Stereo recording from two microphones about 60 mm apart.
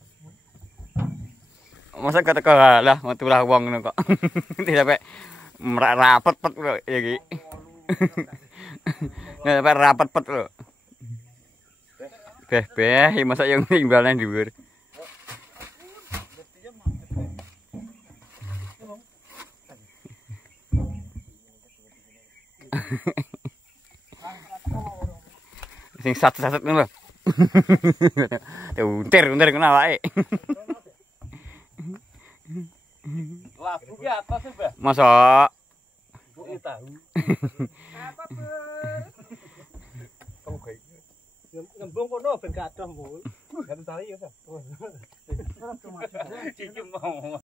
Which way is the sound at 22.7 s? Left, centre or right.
Right.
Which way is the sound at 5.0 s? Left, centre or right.
Centre.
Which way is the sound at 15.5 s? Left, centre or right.
Right.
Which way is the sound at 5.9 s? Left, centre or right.
Centre.